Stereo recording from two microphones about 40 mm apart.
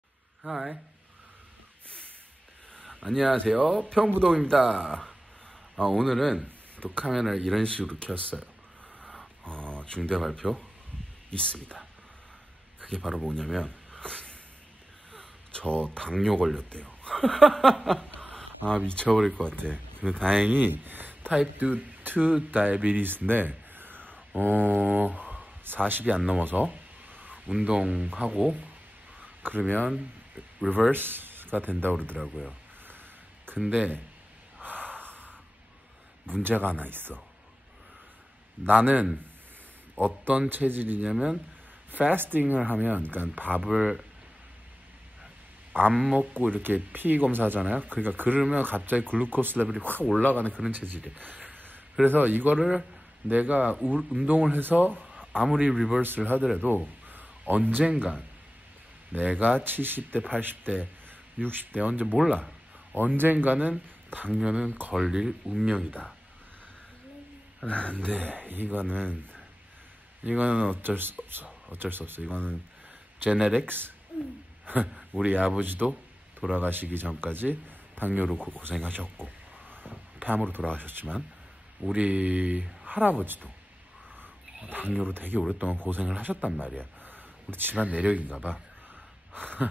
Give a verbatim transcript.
하이. 안녕하세요, 평부동입니다. 아, 오늘은 또 카메라를 이런 식으로 켰어요. 어, 중대 발표 있습니다. 그게 바로 뭐냐면 저 당뇨 걸렸대요. 아, 미쳐버릴 것 같아. 근데 다행히 타입 투 다이비티스인데 어, 사십이 안 넘어서 운동하고 그러면 리버스가 된다고 그러더라고요. 근데 하, 문제가 하나 있어. 나는 어떤 체질이냐면 패스팅을 하면, 그러니까 밥을 안 먹고 이렇게 피 검사하잖아요. 그러니까 그러면 갑자기 글루코스 레벨이 확 올라가는 그런 체질이에요. 그래서 이거를 내가 우, 운동을 해서 아무리 리버스를 하더라도 언젠간 내가 칠십 대, 팔십 대, 육십 대 언제 몰라. 언젠가는 당뇨는 걸릴 운명이다. 근데 이거는 이거는 어쩔 수 없어. 어쩔 수 없어. 이거는 제네틱스. 우리 아버지도 돌아가시기 전까지 당뇨로 고생하셨고 폐암으로 돌아가셨지만 우리 할아버지도 당뇨로 되게 오랫동안 고생을 하셨단 말이야. 우리 집안 내력인가 봐.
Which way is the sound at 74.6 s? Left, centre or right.
Right.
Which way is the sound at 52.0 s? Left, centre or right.
Right.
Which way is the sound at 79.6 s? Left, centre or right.
Right.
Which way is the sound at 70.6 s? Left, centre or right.
Right.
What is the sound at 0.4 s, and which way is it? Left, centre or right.
Speech, centre.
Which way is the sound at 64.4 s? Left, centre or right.
Centre.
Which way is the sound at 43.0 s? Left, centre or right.
Right.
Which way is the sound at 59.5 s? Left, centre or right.
Right.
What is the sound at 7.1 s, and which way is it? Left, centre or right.
Speech, centre.